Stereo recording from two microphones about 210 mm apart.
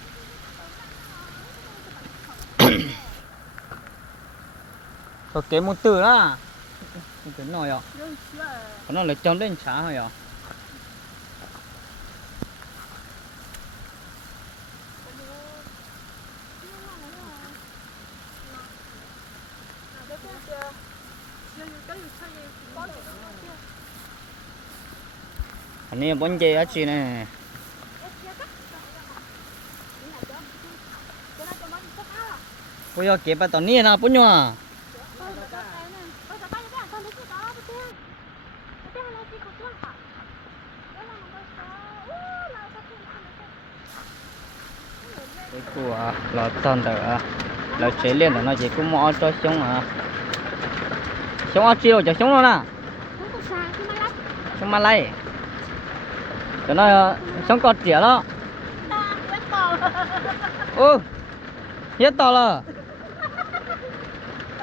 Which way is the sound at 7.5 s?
35° right (ahead or behind).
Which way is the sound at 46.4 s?
5° right (ahead or behind).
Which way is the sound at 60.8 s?
10° left (ahead or behind).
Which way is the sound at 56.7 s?
10° right (ahead or behind).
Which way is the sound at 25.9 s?
45° right (ahead or behind).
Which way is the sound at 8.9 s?
40° right (ahead or behind).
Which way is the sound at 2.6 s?
20° right (ahead or behind).